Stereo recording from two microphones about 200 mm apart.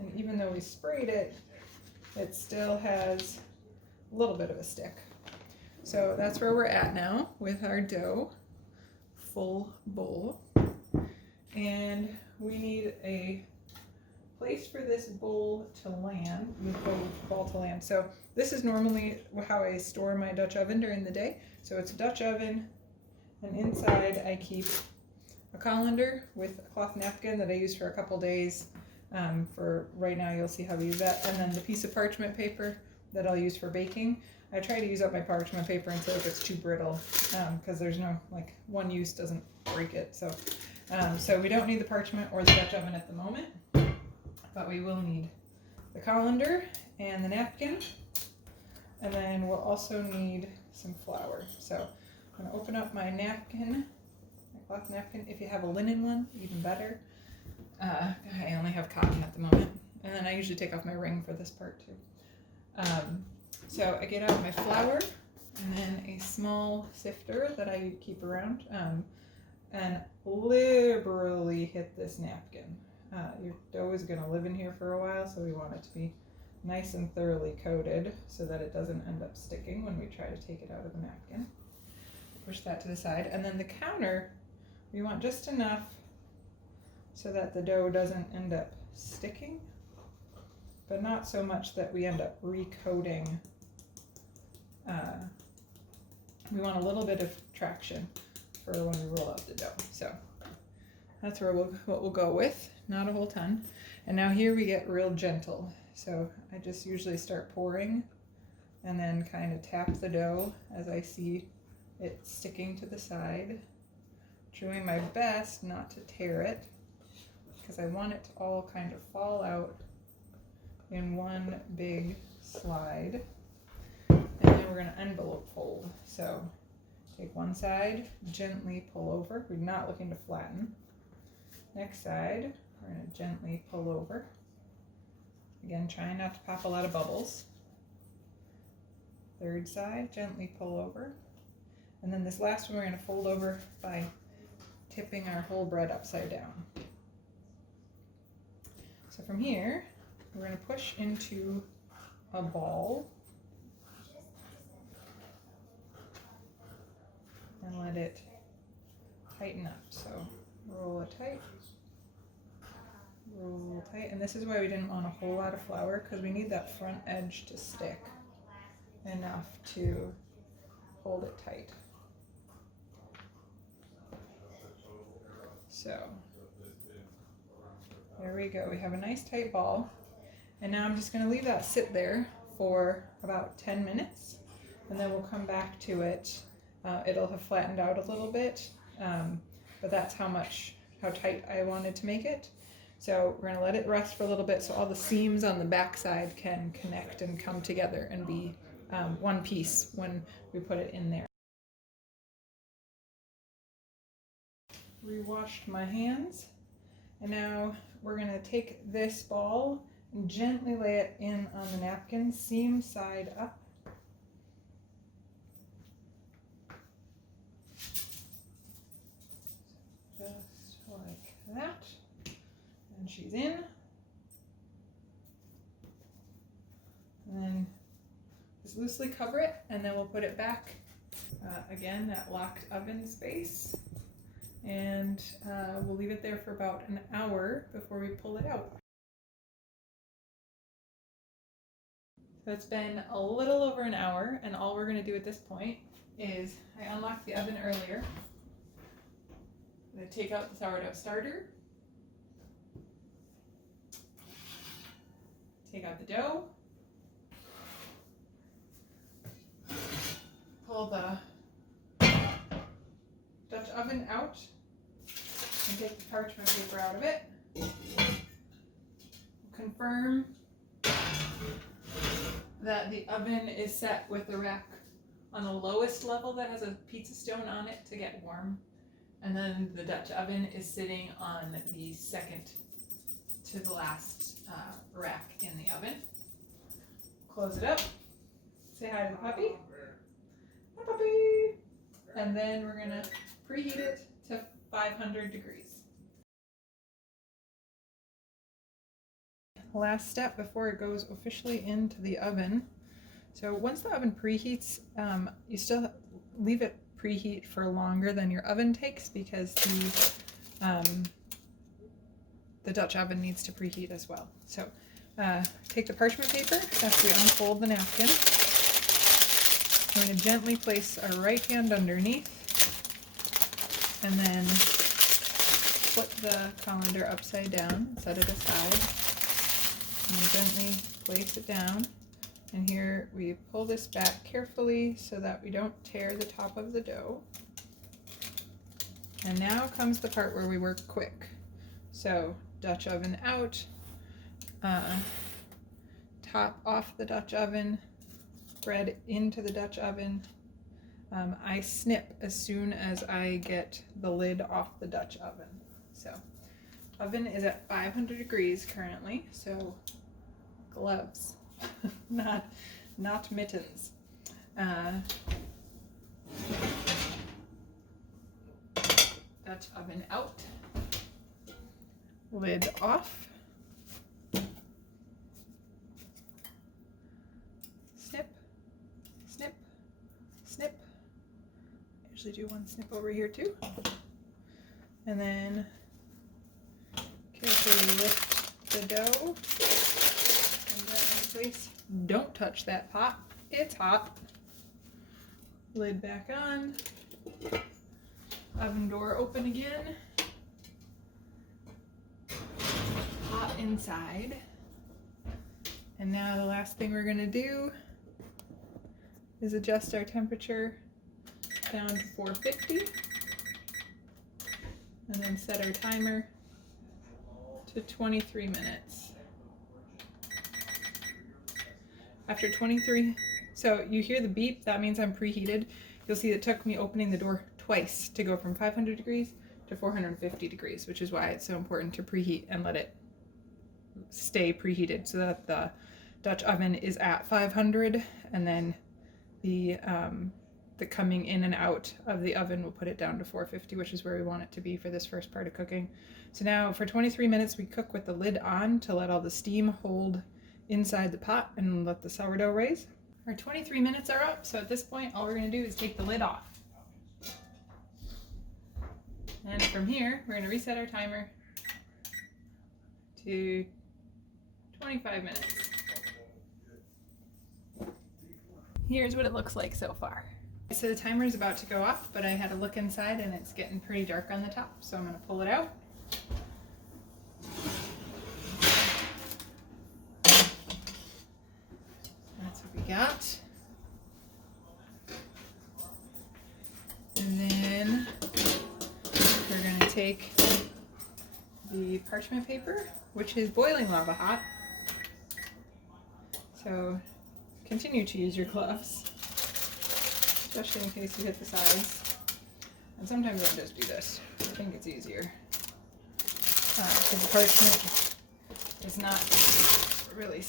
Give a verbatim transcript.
And even though we sprayed it, it still has a little bit of a stick. So that's where we're at now with our dough, full bowl. And we need a place for this bowl to land, the ball to land. So this is normally how I store my Dutch oven during the day. So it's a Dutch oven, and inside I keep a colander with a cloth napkin that I use for a couple days. Um, for right now, you'll see how we use that. And then the piece of parchment paper that I'll use for baking. I try to use up my parchment paper until it gets too brittle, because um, there's no, like, one use doesn't break it. So, um, so we don't need the parchment or the Dutch oven at the moment, but we will need the colander and the napkin. And then we'll also need some flour. So I'm gonna open up my napkin, my cloth napkin. If you have a linen one, even better. Uh, I only have cotton at the moment. And then I usually take off my ring for this part too. Um, so I get out my flour and then a small sifter that I keep around, um, and liberally hit this napkin. Uh, your dough is going to live in here for a while, so we want it to be nice and thoroughly coated so that it doesn't end up sticking when we try to take it out of the napkin. Push that to the side, and then the counter, we want just enough so that the dough doesn't end up sticking, but not so much that we end up recoating. Uh, we want a little bit of traction for when we roll out the dough. So that's where we'll, what we'll go with, not a whole ton. And now here we get real gentle. So I just usually start pouring and then kind of tap the dough as I see it sticking to the side, doing my best not to tear it because I want it to all kind of fall out in one big slide. And then we're going to envelope fold. So take one side, gently pull over. We're not looking to flatten. Next side, we're going to gently pull over. Again, trying not to pop a lot of bubbles. Third side, gently pull over. And then this last one we're going to fold over by tipping our whole bread upside down. So from here, we're going to push into a ball and let it tighten up. So roll it tight, roll tight. And this is why we didn't want a whole lot of flour, because we need that front edge to stick enough to hold it tight. So there we go. We have a nice tight ball. And now I'm just going to leave that sit there for about ten minutes, and then we'll come back to it. Uh, it'll have flattened out a little bit, um, but that's how much, how tight I wanted to make it. So we're going to let it rest for a little bit so all the seams on the back side can connect and come together and be um, one piece when we put it in there. Re-washed my hands, and now we're going to take this ball and gently lay it in on the napkin, seam side up. Just like that. And she's in. And then just loosely cover it, and then we'll put it back uh, again, that locked oven space. And uh, we'll leave it there for about an hour before we pull it out. So it's been a little over an hour, and all we're going to do at this point is I unlocked the oven earlier. I'm going to take out the sourdough starter, take out the dough, pull the Dutch oven out and take the parchment paper out of it. Confirm that the oven is set with the rack on the lowest level that has a pizza stone on it to get warm. And then the Dutch oven is sitting on the second to the last uh, rack in the oven. Close it up. Say hi to the puppy. Hi, puppy. And then we're gonna preheat it to five hundred degrees. Last step before it goes officially into the oven. So once the oven preheats, um, you still leave it preheat for longer than your oven takes, because the um, the Dutch oven needs to preheat as well. So uh, take the parchment paper after we unfold the napkin. We're going to gently place our right hand underneath and then flip the colander upside down, set it aside, and gently place it down. And here we pull this back carefully so that we don't tear the top of the dough. And now comes the part where we work quick. So Dutch oven out, uh, top off the Dutch oven, bread into the Dutch oven. Um, I snip as soon as I get the lid off the Dutch oven. So oven is at five hundred degrees currently, so gloves. not not mittens. Uh, Dutch oven out, lid off, snip, snip, snip. I usually do one snip over here too. And then carefully lift the dough. Place. Don't touch that pot. It's hot. Lid back on. Oven door open again. Hot inside. And now the last thing we're going to do is adjust our temperature down to four fifty. And then set our timer to twenty-three minutes. After twenty-three, so you hear the beep, that means I'm preheated. You'll see it took me opening the door twice to go from five hundred degrees to four hundred fifty degrees, which is why it's so important to preheat and let it stay preheated so that the Dutch oven is at five hundred, and then the um, the coming in and out of the oven will put it down to four fifty, which is where we want it to be for this first part of cooking. So now for twenty-three minutes we cook with the lid on to let all the steam hold inside the pot and let the sourdough raise. Our twenty-three minutes are up, so at this point all we're going to do is take the lid off. And from here we're going to reset our timer to twenty-five minutes. Here's what it looks like so far. So the timer is about to go off, but I had a look inside and it's getting pretty dark on the top, so I'm going to pull it out. Got. And then we're going to take the parchment paper, which is boiling lava hot. So continue to use your gloves, especially in case you hit the sides. And sometimes I'll just do this. I think it's easier. Because uh, the parchment is not really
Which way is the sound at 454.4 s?
35° left (ahead or behind).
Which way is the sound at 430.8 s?
40° left (ahead or behind).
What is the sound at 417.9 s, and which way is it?
Speech, 45° left (ahead or behind).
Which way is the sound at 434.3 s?
40° left (ahead or behind).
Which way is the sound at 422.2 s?
45° left (ahead or behind).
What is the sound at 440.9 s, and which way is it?
Speech, 45° left (ahead or behind).